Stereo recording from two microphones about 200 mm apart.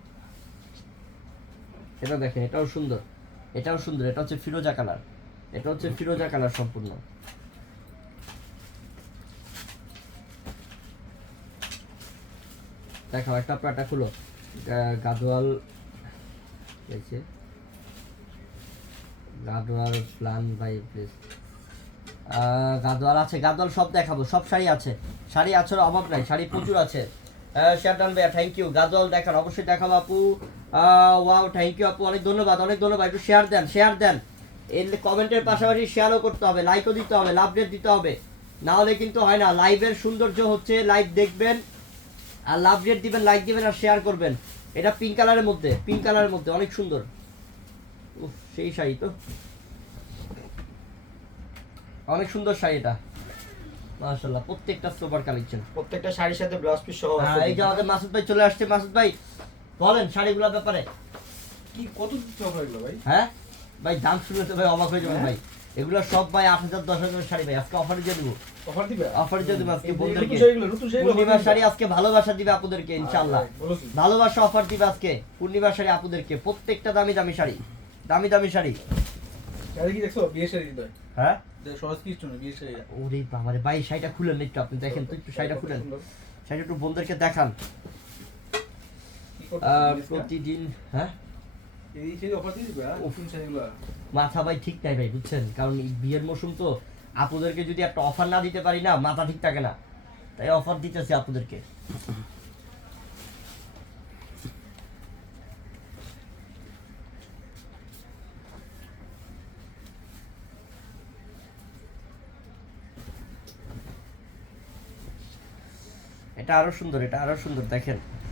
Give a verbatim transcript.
এটা দেখেন, এটাও সুন্দর, এটাও সুন্দর। এটা হচ্ছে ফিরোজা কালার, এটা হচ্ছে ফিরোজা কালার সম্পূর্ণ। দেখাও একটা প্যাটা খুলো, গাদোয়াল দেখছে, গাদোয়াল প্লান ভাই প্লিজ। গাদোয়াল আছে, গাদোয়াল সব দেখাবো, সব শাড়ি আছে, শাড়ি আছে অভাব নাই, শাড়ি প্রচুর আছে। শেরডান ভাইয়া থ্যাংক ইউ, গাদোয়াল দেখান, অবশ্যই দেখাবো আপু। ওয়াও থ্যাংক ইউ আপু, অনেক ধন্যবাদ, অনেক ধন্যবাদ। একটু শেয়ার দেন, শেয়ার দেন, এর কমেন্টের পাশাপাশি শেয়ারও করতে হবে, লাইকও দিতে হবে, লাভ রেট দিতে হবে, না হলে কিন্তু হয় না। লাইভের সৌন্দর্য হচ্ছে লাইভ দেখবেন আর লাভ রেট দিবেন, লাইক দিবেন আর শেয়ার করবেন। এটা পিঙ্ক কালারের মধ্যে, পিঙ্ক কালারের মধ্যে অনেক সুন্দর, উফ সেই শাড়ি তো, অনেক সুন্দর শাড়ি এটা মাশাআল্লাহ। প্রত্যেকটা সোবার কালেকশন, প্রত্যেকটা শাড়ির সাথে ব্লাউজ পিস সহ আছে। এই যে আমাদের মাসুদ ভাই চলে আসছে। মাসুদ ভাই বলেন শাড়িগুলোর ব্যাপারে কি, কত দিতে হবে এগুলো ভাই? হ্যাঁ ভাই দাম শুনলে তো ভাই অবাক হয়ে যাবেন ভাই, এগুলো সব ভাই আট হাজার দশ হাজার শাড়ি ভাই, আজকে অফারে দিয়ে দেবো, অফার দিবে, অফারে দিয়ে দেবো আজকে বন্ধুদেরকে। পূর্ণিমার শাড়ি আজকে ভালোবাসা দিবে আপুদেরকে ইনশাআল্লাহ, ভালোবাসা অফার দিবে আজকে পূর্ণিমার শাড়ি আপুদেরকে, প্রত্যেকটা দামি দামি শাড়ি, দামি দামি শাড়ি। শাড়ি কি দেখছো? বিয়ে শাড়ি দিতে হয়। হ্যাঁ সহজ কিছু না, বিয়ে শাড়ি। ওরে বাবা রে ভাই, শাড়িটা খুলেন একটু, আপনি দেখেন তো একটু শাড়িটা খুলেন, শাড়িটা একটু বন্ধুদেরকে দেখান। প্রতিদিন হ্যাঁ এই শাড়ি অফার দিয়ে দিবে তিন শাড়িগুলো। মাথা ভাই ঠিক নাই ভাই বুঝছেন, কারণ বিয়ের মৌসুম তো, আপুদেরকে যদি একটা অফার না দিতে পারি না মাথা ঠিক থাকে না, তাই অফার দিতেছি আপুদেরকে। এটা আরো সুন্দর, এটা আরো সুন্দর দেখেন।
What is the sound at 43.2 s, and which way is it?
Speech, 45° left (ahead or behind).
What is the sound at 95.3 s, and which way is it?
Speech, 50° left (ahead or behind).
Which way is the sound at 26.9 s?
55° left (ahead or behind).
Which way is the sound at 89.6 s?
55° left (ahead or behind).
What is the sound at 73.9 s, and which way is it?
A man's voice, 55° left (ahead or behind).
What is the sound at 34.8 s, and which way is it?
Speech, 40° left (ahead or behind).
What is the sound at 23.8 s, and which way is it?
Speech, 55° left (ahead or behind).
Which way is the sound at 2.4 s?
55° left (ahead or behind).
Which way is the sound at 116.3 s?
50° left (ahead or behind).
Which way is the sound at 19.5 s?
50° left (ahead or behind).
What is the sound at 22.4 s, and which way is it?
Speech, 55° left (ahead or behind).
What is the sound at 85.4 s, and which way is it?
A man's voice, 45° left (ahead or behind).